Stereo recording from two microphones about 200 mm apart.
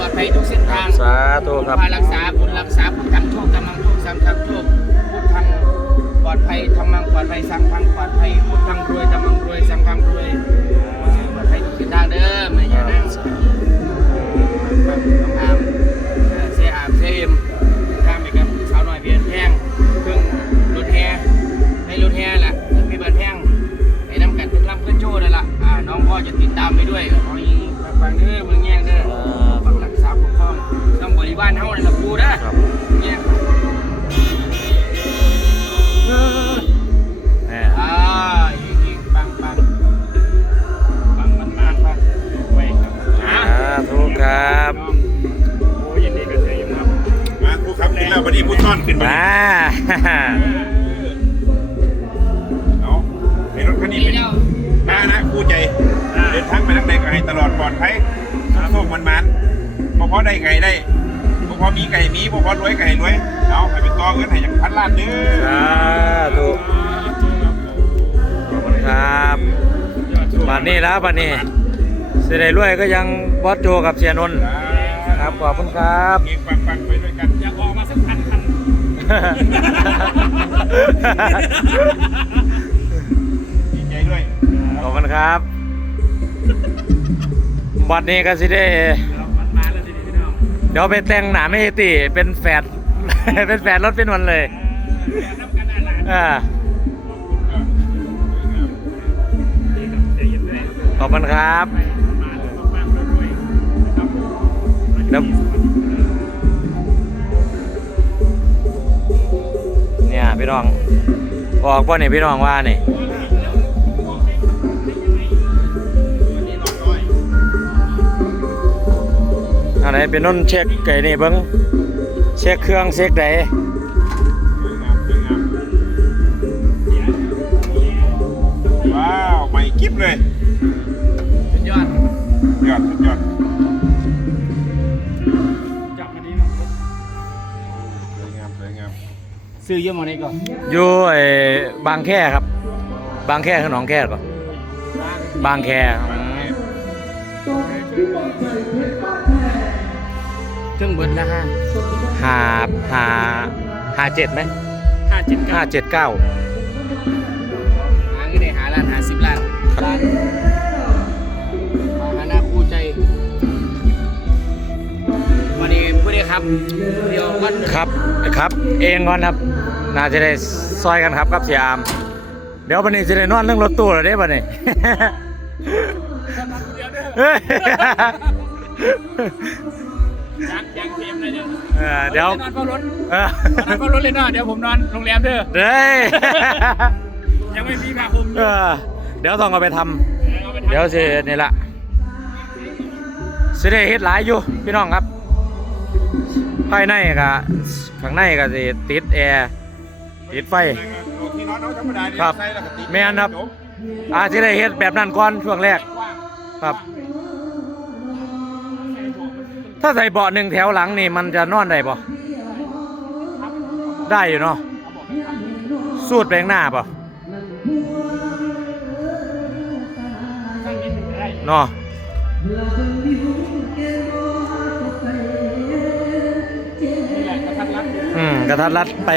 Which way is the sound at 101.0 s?
Centre (ahead or behind).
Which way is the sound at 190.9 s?
Centre (ahead or behind).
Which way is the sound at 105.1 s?
Centre (ahead or behind).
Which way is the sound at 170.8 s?
5° right (ahead or behind).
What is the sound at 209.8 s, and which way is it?
Speech, 5° right (ahead or behind).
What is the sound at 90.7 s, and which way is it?
Speech, centre (ahead or behind).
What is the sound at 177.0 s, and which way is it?
Speech, 5° right (ahead or behind).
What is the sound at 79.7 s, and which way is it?
Speech, centre (ahead or behind).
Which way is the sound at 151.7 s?
Centre (ahead or behind).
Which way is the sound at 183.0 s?
10° right (ahead or behind).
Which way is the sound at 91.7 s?
5° left (ahead or behind).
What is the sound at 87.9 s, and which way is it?
Speech, centre (ahead or behind).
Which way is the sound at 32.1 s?
Centre (ahead or behind).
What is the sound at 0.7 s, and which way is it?
Speech, centre (ahead or behind).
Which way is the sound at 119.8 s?
5° right (ahead or behind).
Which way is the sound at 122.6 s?
15° right (ahead or behind).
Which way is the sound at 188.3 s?
20° right (ahead or behind).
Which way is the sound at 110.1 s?
Centre (ahead or behind).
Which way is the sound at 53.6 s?
Centre (ahead or behind).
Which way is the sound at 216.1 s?
5° right (ahead or behind).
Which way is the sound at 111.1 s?
10° left (ahead or behind).